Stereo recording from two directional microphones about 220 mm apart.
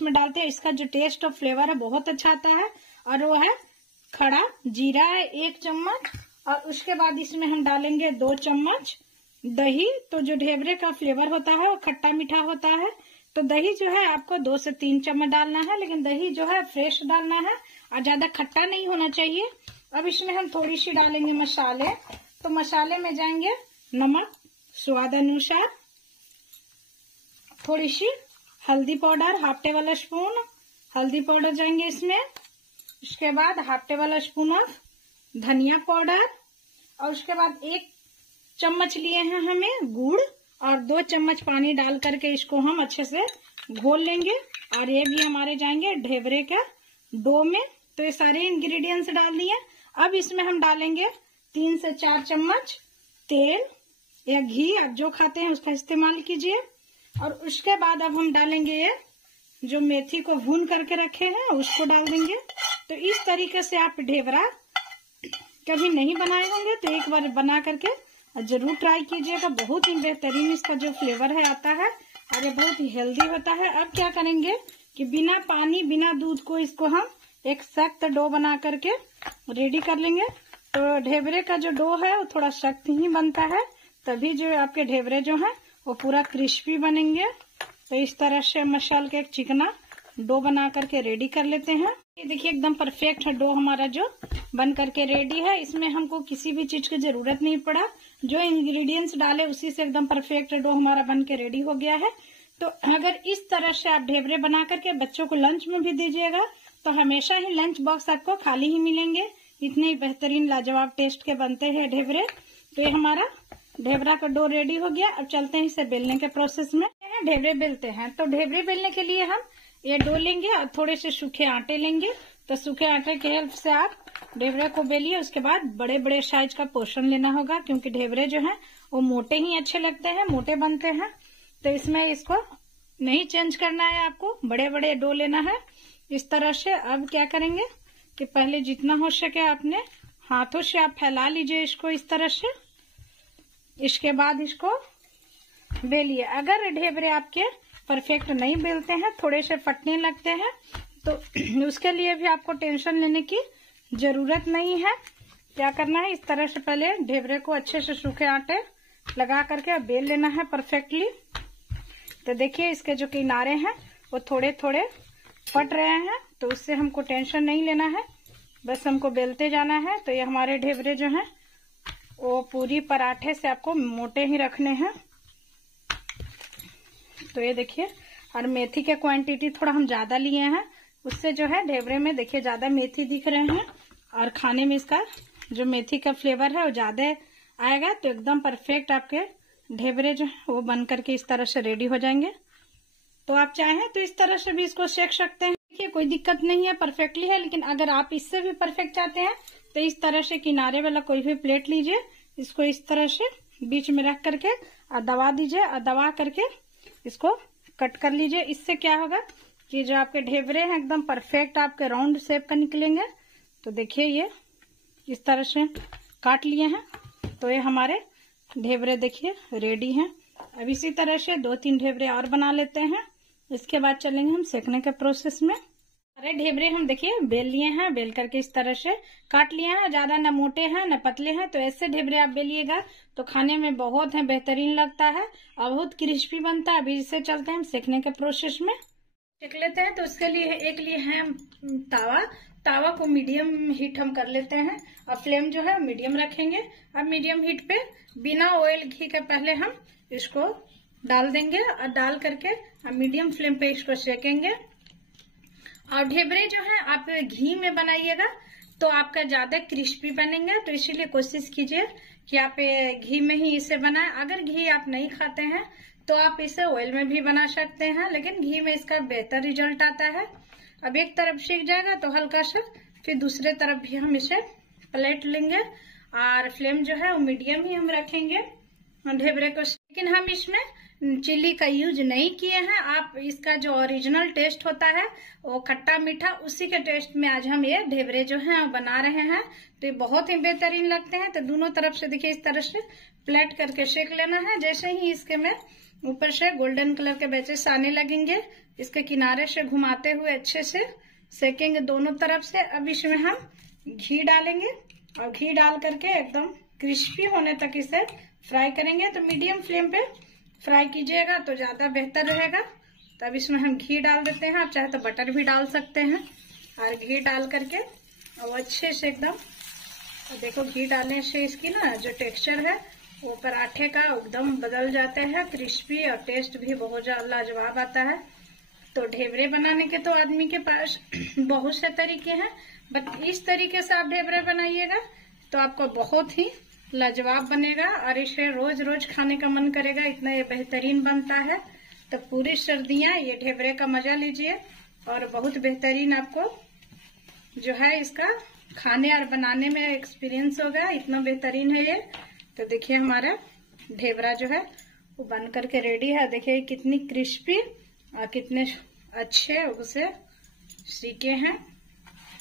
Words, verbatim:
में डालते हैं, इसका जो टेस्ट और फ्लेवर है बहुत अच्छा आता है। और वो है खड़ा जीरा है एक चम्मच, और उसके बाद इसमें हम डालेंगे दो चम्मच दही। तो जो ढेबरे का फ्लेवर होता है वो खट्टा मीठा होता है, तो दही जो है आपको दो से तीन चम्मच डालना है, लेकिन दही जो है फ्रेश डालना है और ज्यादा खट्टा नहीं होना चाहिए। अब इसमें हम थोड़ी सी डालेंगे मसाले, तो मसाले में जाएंगे नमक स्वाद अनुसार, थोड़ी सी हल्दी पाउडर हाफ टेबल स्पून हल्दी पाउडर जाएंगे इसमें, उसके बाद हाफ टेबल स्पून ऑफ धनिया पाउडर, और उसके बाद एक चम्मच लिए हैं हमें गुड़, और दो चम्मच पानी डाल करके इसको हम अच्छे से घोल लेंगे। और ये भी हमारे जाएंगे ढेबरे का डो में। तो ये सारे इंग्रेडिएंट्स डाल दिए। अब इसमें हम डालेंगे तीन से चार चम्मच तेल या घी, आप जो खाते हैं उसका इस्तेमाल कीजिए। और उसके बाद अब हम डालेंगे ये जो मेथी को भून करके रखे हैं उसको डाल देंगे। तो इस तरीके से आप ढेबरा कभी नहीं बनाए होंगे तो एक बार बना करके जरूर ट्राई कीजिएगा। बहुत ही बेहतरीन इसका जो फ्लेवर है आता है और ये बहुत ही हेल्दी होता है। अब क्या करेंगे कि बिना पानी बिना दूध को इसको हम एक सख्त डो बना करके रेडी कर लेंगे। तो ढेबरे का जो डो है वो थोड़ा सख्त ही बनता है, तभी जो आपके ढेबरे जो है वो पूरा क्रिस्पी बनेंगे। तो इस तरह से मसाल के एक चिकना डो बना करके रेडी कर लेते हैं। ये देखिए एकदम परफेक्ट डो हमारा जो बन करके रेडी है। इसमें हमको किसी भी चीज की जरूरत नहीं पड़ा, जो इंग्रेडिएंट्स डाले उसी से एकदम परफेक्ट डो हमारा बन के रेडी हो गया है। तो अगर इस तरह से आप ढेबरे बना करके बच्चों को लंच में भी दीजिएगा तो हमेशा ही लंच बॉक्स आपको खाली ही मिलेंगे। इतने ही बेहतरीन लाजवाब टेस्ट के बनते हैं ढेबरे। तो ये हमारा ढेबरा का डो रेडी हो गया। अब चलते हैं इसे बेलने के प्रोसेस में। ढेबरे बेलते हैं, तो ढेबरे बेलने के लिए हम ये डो लेंगे और थोड़े से सूखे आटे लेंगे। तो सूखे आटे की हेल्प से आप ढेबरे को बेलिए। उसके बाद बड़े बड़े साइज का पोर्शन लेना होगा, क्योंकि ढेबरे जो है वो मोटे ही अच्छे लगते हैं, मोटे बनते हैं। तो इसमें इसको नहीं चेंज करना है, आपको बड़े बड़े डो लेना है इस तरह से। अब क्या करेंगे कि पहले जितना हो सके अपने हाथों से आप फैला लीजिए इसको इस तरह से। इसके बाद इसको बेलिए। अगर ढेबरे आपके परफेक्ट नहीं बेलते हैं, थोड़े से फटने लगते हैं, तो उसके लिए भी आपको टेंशन लेने की जरूरत नहीं है। क्या करना है, इस तरह से पहले ढेबरे को अच्छे से सूखे आटे लगा करके बेल लेना है परफेक्टली। तो देखिए इसके जो किनारे हैं वो थोड़े थोड़े फट रहे हैं, तो उससे हमको टेंशन नहीं लेना है, बस हमको बेलते जाना है। तो ये हमारे ढेबरे जो हैं वो पूरी पराठे से आपको मोटे ही रखने हैं। तो ये देखिए, और मेथी के क्वांटिटी थोड़ा हम ज्यादा लिए हैं, उससे जो है ढेबरे में देखिए ज्यादा मेथी दिख रहे हैं और खाने में इसका जो मेथी का फ्लेवर है वो ज्यादा आएगा। तो एकदम परफेक्ट आपके ढेबरे जो है वो बन करके इस तरह से रेडी हो जाएंगे। तो आप चाहें तो इस तरह से भी इसको सेक सकते हैं। देखिए कोई दिक्कत नहीं है, परफेक्टली है। लेकिन अगर आप इससे भी परफेक्ट चाहते हैं तो इस तरह से किनारे वाला कोई भी प्लेट लीजिए, इसको इस तरह से बीच में रख करके और दबा दीजिए और दबा करके इसको कट कर लीजिए। इससे क्या होगा कि जो आपके ढेबरे हैं एकदम परफेक्ट आपके राउंड शेप का निकलेंगे। तो देखिए ये इस तरह से काट लिए हैं, तो ये हमारे ढेबरे देखिए रेडी हैं। अब इसी तरह से दो तीन ढेबरे और बना लेते हैं, इसके बाद चलेंगे हम सेकने के प्रोसेस में। अरे ढेबरे हम देखिए बेल लिए हैं, बेल करके इस तरह से काट लिए हैं। ज्यादा न मोटे हैं न पतले हैं, तो ऐसे ढेबरे आप बेलिएगा तो खाने में बहुत है बेहतरीन लगता है और बहुत क्रिस्पी बनता है। अभी इससे चलते हैं हम सेकने के प्रोसेस में, सेक लेते हैं। तो उसके लिए एक लिए है तावा, तावा को मीडियम हीट हम कर लेते हैं और फ्लेम जो है मीडियम रखेंगे। अब मीडियम हीट पे बिना ऑयल घी के पहले हम इसको डाल देंगे और डाल करके हम मीडियम फ्लेम पे इसको सेकेंगे। और ढेबरे जो है आप घी में बनाइएगा तो आपका ज्यादा क्रिस्पी बनेंगे, तो इसीलिए कोशिश कीजिए कि आप घी में ही इसे बनाएं। अगर घी आप नहीं खाते हैं तो आप इसे ऑयल में भी बना सकते हैं, लेकिन घी में इसका बेहतर रिजल्ट आता है। अब एक तरफ सीख जाएगा तो हल्का सा फिर दूसरे तरफ भी हम इसे पलट लेंगे और फ्लेम जो है वो मीडियम ही हम रखेंगे ढेबरे को। लेकिन हम इसमें चिल्ली का यूज नहीं किए हैं। आप इसका जो ओरिजिनल टेस्ट होता है वो खट्टा मीठा, उसी के टेस्ट में आज हम ये ढेबरे जो हैं बना रहे हैं। तो ये बहुत ही बेहतरीन लगते हैं। तो दोनों तरफ से देखिए इस तरह से प्लेट करके सेक लेना है। जैसे ही इसके में ऊपर से गोल्डन कलर के बैचेस आने लगेंगे, इसके किनारे से घुमाते हुए अच्छे से सेकेंगे दोनों तरफ से। अब इसमें हम घी डालेंगे और घी डाल करके एकदम क्रिस्पी होने तक इसे फ्राई करेंगे। तो मीडियम फ्लेम पे फ्राई कीजिएगा तो ज्यादा बेहतर रहेगा। तब इसमें हम घी डाल देते हैं, आप चाहे तो बटर भी डाल सकते हैं। और घी डाल करके और अच्छे से एकदम देखो, घी डालने से इसकी ना जो टेक्सचर है वो पराठे का एकदम बदल जाते हैं, क्रिस्पी और टेस्ट भी बहुत ज्यादा लाजवाब आता है। तो ढेबरे बनाने के तो आदमी के पास बहुत से तरीके हैं, बट इस तरीके से आप ढेबरे बनाइएगा तो आपको बहुत ही लाजवाब बनेगा और इसे रोज रोज खाने का मन करेगा, इतना ये बेहतरीन बनता है। तो पूरी सर्दियां ये ढेबरे का मजा लीजिए और बहुत बेहतरीन आपको जो है इसका खाने और बनाने में एक्सपीरियंस होगा, इतना बेहतरीन है ये। तो देखिए हमारा ढेबरा जो है वो बन करके रेडी है। देखिए कितनी क्रिस्पी और कितने अच्छे उसे सीखे हैं।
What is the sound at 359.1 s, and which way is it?
A woman's voice, 50° right (ahead or behind).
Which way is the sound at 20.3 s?
25° right (ahead or behind).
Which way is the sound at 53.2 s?
30° right (ahead or behind).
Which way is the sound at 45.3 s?
30° right (ahead or behind).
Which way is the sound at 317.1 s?
50° right (ahead or behind).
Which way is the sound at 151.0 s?
5° right (ahead or behind).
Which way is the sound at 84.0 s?
20° right (ahead or behind).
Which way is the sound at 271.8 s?
50° right (ahead or behind).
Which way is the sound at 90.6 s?
25° right (ahead or behind).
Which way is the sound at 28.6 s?
35° right (ahead or behind).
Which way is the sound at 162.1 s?
5° right (ahead or behind).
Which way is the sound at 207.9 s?
15° right (ahead or behind).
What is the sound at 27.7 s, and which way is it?
Speech, 20° right (ahead or behind).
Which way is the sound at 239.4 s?
40° right (ahead or behind).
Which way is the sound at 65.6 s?
35° right (ahead or behind).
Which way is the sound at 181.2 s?
10° right (ahead or behind).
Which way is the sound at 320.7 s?
50° right (ahead or behind).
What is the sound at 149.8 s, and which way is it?
Speech, 20° right (ahead or behind).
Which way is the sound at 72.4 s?
40° right (ahead or behind).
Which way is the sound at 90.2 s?
30° right (ahead or behind).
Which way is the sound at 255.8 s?
50° right (ahead or behind).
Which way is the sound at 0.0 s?
30° right (ahead or behind).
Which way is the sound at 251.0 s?
45° right (ahead or behind).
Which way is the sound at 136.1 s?
30° right (ahead or behind).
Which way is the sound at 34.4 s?
35° right (ahead or behind).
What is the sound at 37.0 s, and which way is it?
A woman's voice, 20° right (ahead or behind).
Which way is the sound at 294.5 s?
40° right (ahead or behind).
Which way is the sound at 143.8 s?
30° right (ahead or behind).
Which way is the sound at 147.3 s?
25° right (ahead or behind).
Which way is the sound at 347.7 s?
50° right (ahead or behind).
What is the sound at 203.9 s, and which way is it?
Speech, 30° right (ahead or behind).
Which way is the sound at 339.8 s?
50° right (ahead or behind).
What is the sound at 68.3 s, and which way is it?
Speech, 30° right (ahead or behind).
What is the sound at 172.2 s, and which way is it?
Speech, 5° right (ahead or behind).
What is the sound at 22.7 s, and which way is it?
A woman's voice, 20° right (ahead or behind).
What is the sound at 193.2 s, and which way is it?
Speech, 30° right (ahead or behind).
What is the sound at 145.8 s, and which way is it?
Speech, 10° right (ahead or behind).